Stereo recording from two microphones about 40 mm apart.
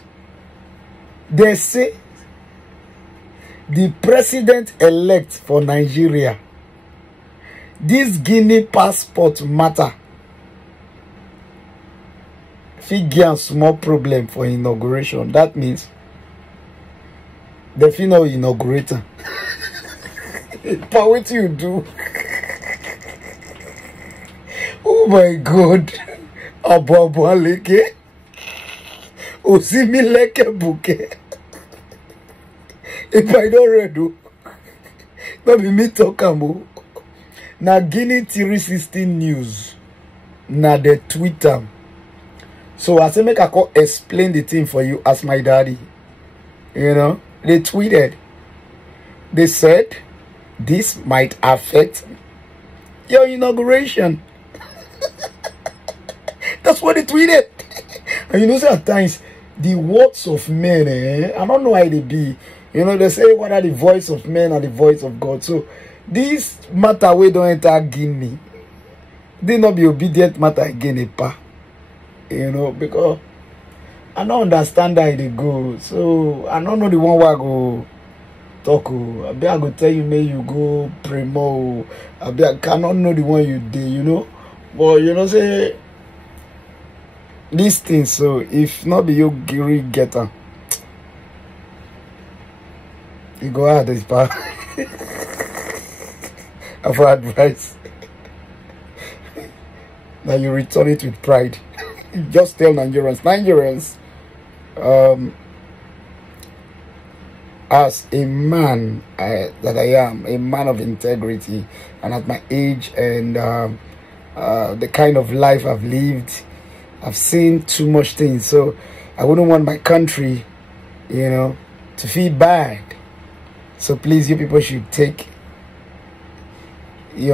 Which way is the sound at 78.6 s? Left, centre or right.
Left.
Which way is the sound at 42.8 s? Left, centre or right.
Left.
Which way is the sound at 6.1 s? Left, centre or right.
Right.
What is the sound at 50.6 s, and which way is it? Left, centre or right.
Speech, right.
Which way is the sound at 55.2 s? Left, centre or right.
Left.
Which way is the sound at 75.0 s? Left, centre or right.
Left.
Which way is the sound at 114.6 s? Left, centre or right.
Left.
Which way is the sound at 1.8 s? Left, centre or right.
Centre.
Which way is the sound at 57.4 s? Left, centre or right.
Left.